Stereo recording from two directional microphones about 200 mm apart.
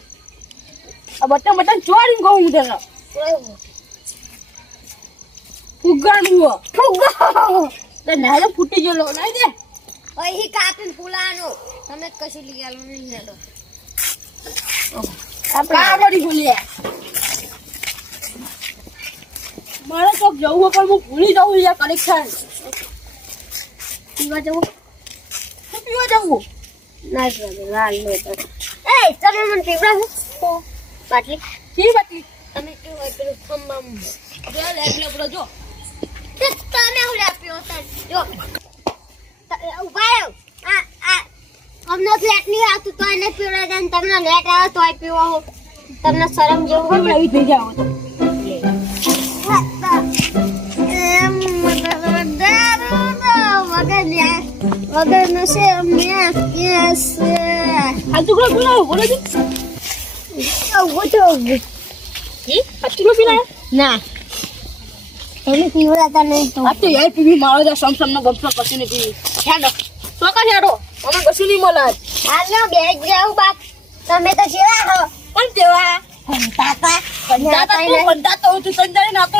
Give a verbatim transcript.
આ button button ચોરીને કહું હું તને ફુગ્ગાનું ફુગ્ગા તે નાનો ફૂટી ગયો લાઈ દે અહીં કાપીને ફૂલાનો તમે કશું લઈ આલો નહીં હેડો આપણે આવડી બોલ્યા મારે તો જવું પણ હું ભૂલી જાઉં યાર કનેક્શન પીવા જવું શું પીવા જવું ના લાલ લે તો એ તમે મને પીવડા છો બાટલી કી બાટલી તમે કે હોય પેલું ખંબામ જો લે લેબડો જો તમે હું આપ્યો તાર જો ઉભાયો આ આ અમને ફ્લેટ નહીં આવતું તો એને પીવડા દે તમને લેટ આવે તોય પીવો હો તમને શરમ જેવું નવી થઈ જાવ તો એમ વગર લે વગર નસે મે યસ આ ટુકડો પીના બોલે છે ઓ તો કી આ ટુકડો પીના ના એને પીવડાતા નહીં તો આ તો યાર પીવી મારો જા સમ સમ નો ગમસો કસીને પીવી હેડો તો કા હેડો મને કશું નહીં મળે હાલો બેગ જાવ બાપ તમે તો જેવા હો કોણ જેવા કંટાતા કંટાતા કંટાતો તું કંટાળી નાખો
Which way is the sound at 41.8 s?
Centre (ahead or behind).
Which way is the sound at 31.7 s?
15° left (ahead or behind).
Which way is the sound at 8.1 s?
10° left (ahead or behind).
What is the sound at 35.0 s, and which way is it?
Speech, 10° left (ahead or behind).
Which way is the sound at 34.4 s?
15° right (ahead or behind).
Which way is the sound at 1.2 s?
10° left (ahead or behind).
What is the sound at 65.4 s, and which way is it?
A child's voice, 15° right (ahead or behind).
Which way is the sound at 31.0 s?
5° left (ahead or behind).